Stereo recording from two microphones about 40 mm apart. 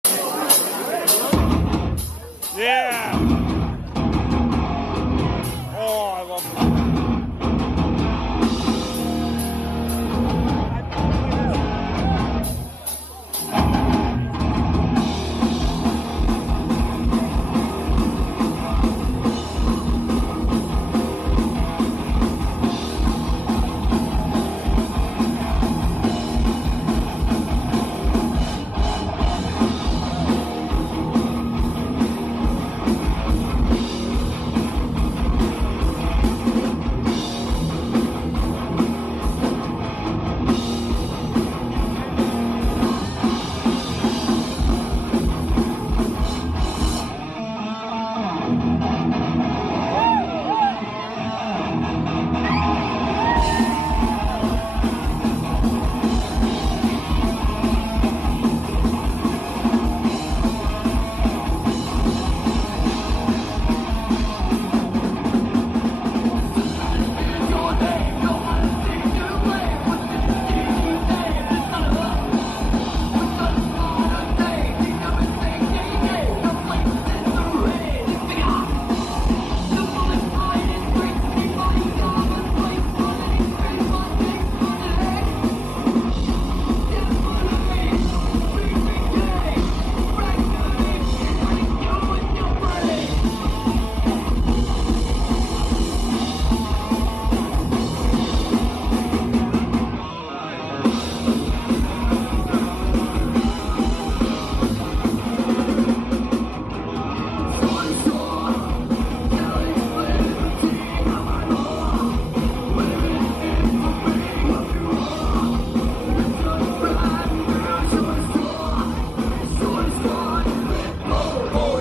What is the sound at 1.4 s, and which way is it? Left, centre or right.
Music, right.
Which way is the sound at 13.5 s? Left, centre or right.
Right.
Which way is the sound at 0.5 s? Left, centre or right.
Right.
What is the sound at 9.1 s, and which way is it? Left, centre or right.
Music, right.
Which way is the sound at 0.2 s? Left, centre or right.
Right.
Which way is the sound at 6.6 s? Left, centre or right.
Right.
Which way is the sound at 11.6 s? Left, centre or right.
Right.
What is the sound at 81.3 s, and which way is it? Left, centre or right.
Music, right.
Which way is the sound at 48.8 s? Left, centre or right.
Right.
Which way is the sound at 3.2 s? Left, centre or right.
Right.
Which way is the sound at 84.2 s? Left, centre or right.
Right.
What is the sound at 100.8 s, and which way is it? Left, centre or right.
Music, right.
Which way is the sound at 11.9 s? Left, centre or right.
Right.